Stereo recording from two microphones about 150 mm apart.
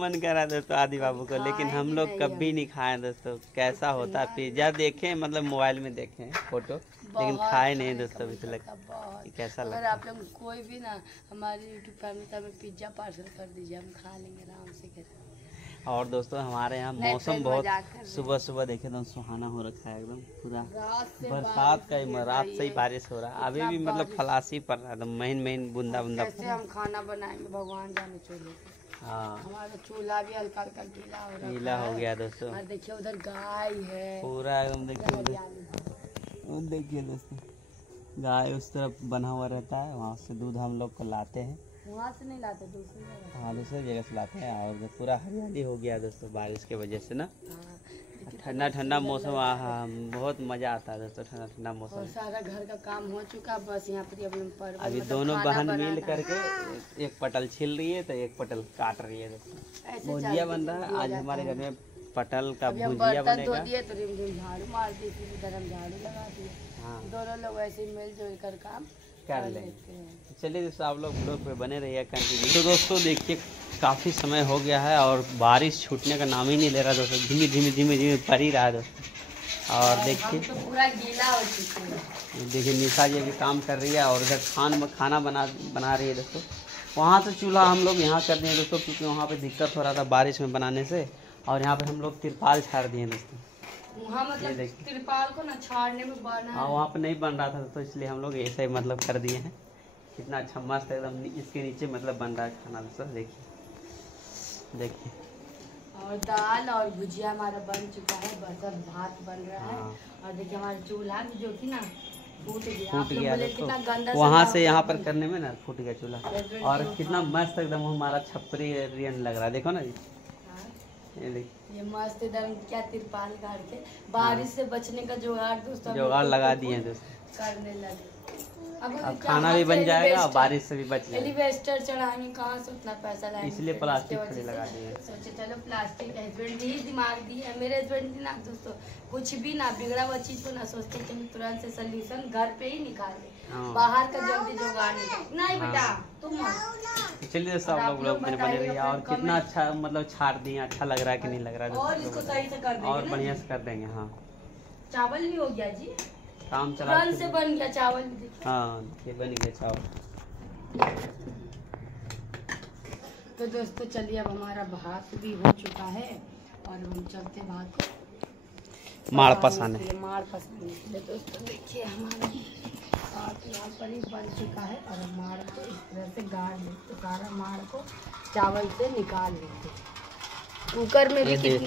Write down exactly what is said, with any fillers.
मन करा दोस्तों आदि बाबू को, लेकिन हम लोग कभी नहीं खाए दोस्तों। कैसा होता पिज्जा देखे, मतलब मोबाइल में देखे फोटो, लेकिन खाए नहीं दोस्तों अभी तक। कैसा लगा? अगर आप लोग कोई भी ना हमारी यूट्यूब फैमिली तो हमें पिज्जा पार्सल कर दीजिए, हम खा लेंगे आराम से। और दोस्तों हमारे यहाँ मौसम बहुत सुबह सुबह देखे तो सुहाना हो रखा है, एकदम पूरा बरसात का ही, रात से ही बारिश हो रहा है। अभी भी मतलब खलासी पड़ रहा है, एकदम महीन महीन बूंदा बूंदा। कैसे हम खाना बनाएंगे भगवान जाने चूल्हे। हाँ, हमारा चूल्हा भी हल्का हल्का गीला हो रहा है, गीला हो गया दोस्तों। और देखिए उधर गाय है पूरा एकदम, देखिए देखिए दोस्तों गाय उस तरफ बना हुआ रहता है, वहाँ से दूध हम लोग को लाते हैं। वहाँ से नहीं लाते, दूसरी जगह। हाँ दूसरी जगह से लाते हैं। और पूरा हरियाली हो गया दोस्तों बारिश के वजह से ना। ठंडा ठंडा मौसम, हाँ बहुत मजा आता है दोस्तों ठंडा ठंडा मौसम। और सारा घर का काम हो चुका, बस यहाँ पर पर अभी मतलब दोनों बहन मिल करके एक पटल छिल रही है तो एक पटल काट रही है दोस्तों। भुजिया बन रहा है आज हमारे घर में, पटल का भुजिया बनेगा। तो रिम रिम झाड़ू मार दी थी, इधर हम झाड़ू लगा दिए। हाँ दोनों लोग ऐसे मिलजुल कर काम कर लेंगे। चलिए दोस्तों आप लोग ब्लॉग पे बने रहिए कंटिन्यू। तो दोस्तों देखिए काफ़ी समय हो गया है और बारिश छूटने का नाम ही नहीं ले रहा दोस्तों, धीमे धीमे धीमे धीमे पड़ ही रहा है दोस्तों। और देखिए तो पूरा गीला हो चुका है। देखिए निशा जी भी काम कर रही है और इधर खान खाना बना बना रही है दोस्तों। वहाँ से चूल्हा हम लोग यहाँ कर दिए दोस्तों, क्योंकि वहाँ पे दिक्कत हो रहा था बारिश में बनाने से। और यहाँ पे हम लोग तिरपाल छाड़ दिए दोस्तों। वहाँ मतलब तिरपाल को ना छाड़ने में बना, हाँ वहाँ पे नहीं बन रहा था तो इसलिए हम लोग ऐसे ही मतलब कर दिए हैं। कितना अच्छा मस्त एकदम इसके नीचे मतलब बन रहा है खाना दोस्तों। देखिए देखिए और दाल और भुजिया हमारा बन चुका है, बस अब भात बन रहा है। और देखिए हमारा चूल्हा जो कि ना फूट गया, फूट गया दोस्तों वहाँ से यहाँ पर करने में ना फूट गया चूल्हा। और कितना मस्त एकदम हमारा छपरी रियन लग रहा है, देखो ना जी ये ये मस्त एकदम क्या तिरपाल गाड़ के बारिश से बचने का जुगाड़ दोस्तों जुगाड़ लगा दिए हैं दोस्तों, करने लगे। अब, अब खाना भी बन जाएगा और बारिश से भी बच जाएगा। एलिवेस्टर चढ़ाएंगे कहाँ से उतना पैसा लाएंगे, इसलिए प्लास्टिक खड़े लगा दिए। सोचे चलो प्लास्टिक, हस्बैंड ही दिमाग दिए मेरे हस्बैंड ना दोस्तों, कुछ भी ना बिगड़ा हुआ चीज को ना सोचते चलो तुरंत से सोल्यूशन घर पे ही निकाल दे, बाहर का जल्दी जुगाड़ नहीं बेटा तुम। चलिए दोस्तों आप लोग लोग बने रहिए। और कितना अच्छा मतलब छाड़ दिए, अच्छा लग रहा है कि नहीं लग रहा है और इसको सही से कर देंगे और बढ़िया से कर देंगे। हाँ चावल भी हो गया जी, काम चला से बन गया चावल भी। हाँ ये बन गया चावल। तो दोस्तों चलिए अब हमारा भात भी हो चुका है और हम चलते भात को माड़ पसाने माड़ पसाने दोस्तों। देखिए हमारा भात यहाँ पर ही बन चुका है और माड़ को इस तरह से गाड़ लेते, सारा माड़ को चावल से निकाल लेते। कुकर में भी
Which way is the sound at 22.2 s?
15° left (ahead or behind).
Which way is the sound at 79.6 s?
10° left (ahead or behind).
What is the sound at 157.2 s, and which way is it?
A woman's voice, 20° right (ahead or behind).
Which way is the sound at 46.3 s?
55° left (ahead or behind).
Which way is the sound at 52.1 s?
25° right (ahead or behind).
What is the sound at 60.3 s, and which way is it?
Speech, 5° left (ahead or behind).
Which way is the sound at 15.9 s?
Centre (ahead or behind).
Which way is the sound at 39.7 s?
25° left (ahead or behind).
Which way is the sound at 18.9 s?
35° left (ahead or behind).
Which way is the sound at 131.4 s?
30° right (ahead or behind).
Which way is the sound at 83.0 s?
15° left (ahead or behind).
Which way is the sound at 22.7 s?
15° left (ahead or behind).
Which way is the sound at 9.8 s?
25° right (ahead or behind).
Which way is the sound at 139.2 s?
20° right (ahead or behind).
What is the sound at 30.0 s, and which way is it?
Speech, 30° right (ahead or behind).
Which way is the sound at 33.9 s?
Centre (ahead or behind).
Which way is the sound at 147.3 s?
5° left (ahead or behind).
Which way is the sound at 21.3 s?
50° left (ahead or behind).